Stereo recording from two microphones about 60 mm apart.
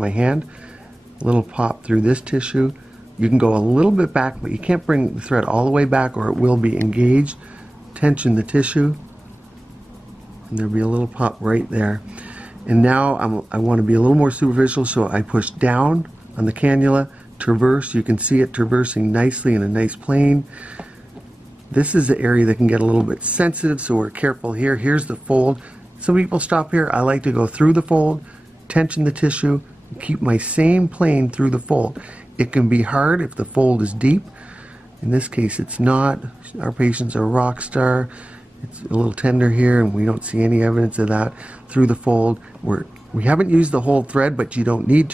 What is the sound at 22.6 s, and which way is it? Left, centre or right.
Speech, right.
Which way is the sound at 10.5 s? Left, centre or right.
Centre.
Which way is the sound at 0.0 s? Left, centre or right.
Centre.